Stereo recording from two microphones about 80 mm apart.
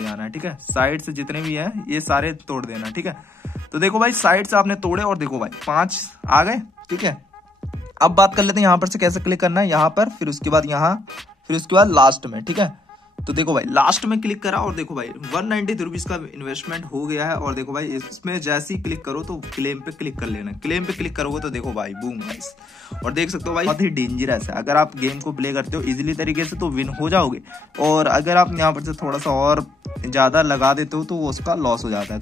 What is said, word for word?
आना है, ठीक है। साइड से जितने भी है ये सारे तोड़ देना, ठीक है। तो देखो भाई साइड से आपने तोड़े और देखो भाई पांच आ गए, ठीक है। अब बात कर लेते हैं यहाँ पर से कैसे क्लिक करना है, यहाँ पर, फिर उसके बाद यहाँ, फिर उसके बाद लास्ट में, ठीक है। तो देखो भाई लास्ट में क्लिक करा और देखो भाई वन नाइनटी थ्री रुपीज का इन्वेस्टमेंट हो गया है। और देखो भाई इसमें जैसे ही क्लिक करो तो क्लेम पे क्लिक कर लेना, क्लेम पे क्लिक करोगे तो देखो भाई बूम गाइस, और देख सकते हो भाई बहुत ही डेंजरस है। अगर आप गेम को प्ले करते हो इजीली तरीके से तो विन हो जाओगे, और अगर आप यहाँ पर से थोड़ा सा और ज्यादा लगा देते हो तो उसका लॉस हो जाता है।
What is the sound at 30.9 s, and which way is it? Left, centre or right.
Speech, right.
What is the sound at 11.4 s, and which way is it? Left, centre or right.
Speech, right.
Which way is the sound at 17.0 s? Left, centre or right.
Right.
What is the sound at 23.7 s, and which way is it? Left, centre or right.
Speech, right.